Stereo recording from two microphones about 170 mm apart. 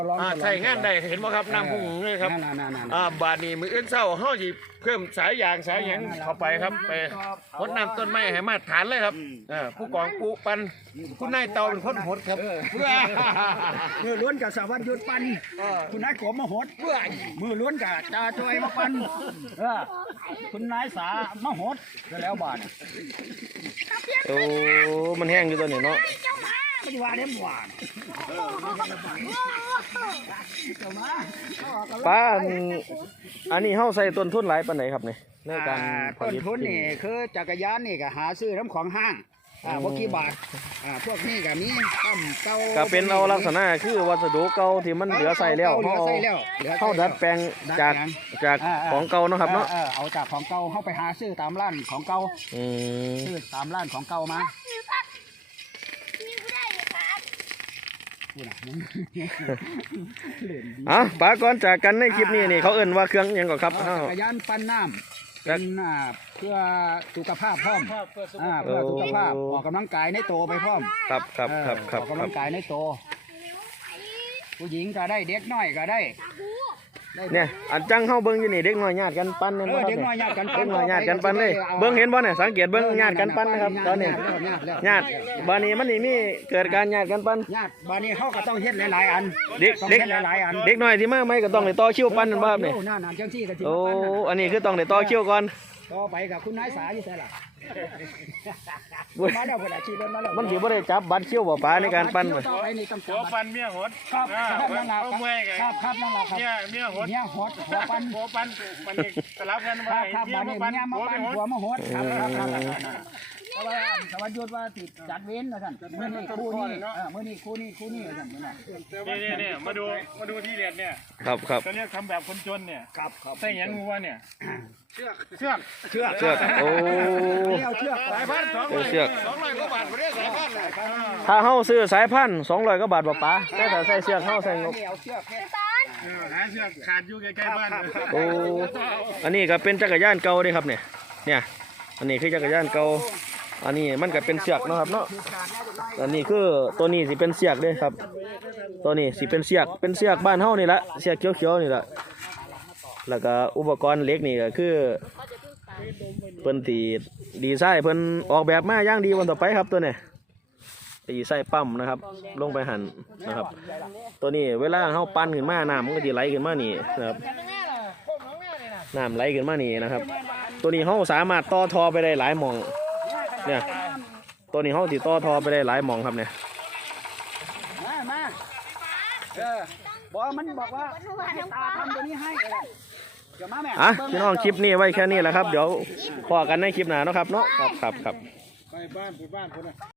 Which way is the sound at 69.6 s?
90° left.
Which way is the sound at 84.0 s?
70° left (ahead or behind).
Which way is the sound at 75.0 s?
60° left (ahead or behind).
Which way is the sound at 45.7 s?
60° left (ahead or behind).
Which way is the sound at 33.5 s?
15° left (ahead or behind).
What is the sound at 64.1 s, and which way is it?
Speech, 75° left (ahead or behind).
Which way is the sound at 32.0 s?
20° left (ahead or behind).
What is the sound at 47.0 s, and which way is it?
Speech, 20° left (ahead or behind).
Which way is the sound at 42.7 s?
10° left (ahead or behind).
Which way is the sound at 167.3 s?
40° left (ahead or behind).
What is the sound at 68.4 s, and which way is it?
Speech, 80° left.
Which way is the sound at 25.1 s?
5° left (ahead or behind).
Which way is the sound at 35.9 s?
25° left (ahead or behind).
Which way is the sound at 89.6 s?
10° left (ahead or behind).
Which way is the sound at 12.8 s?
45° right (ahead or behind).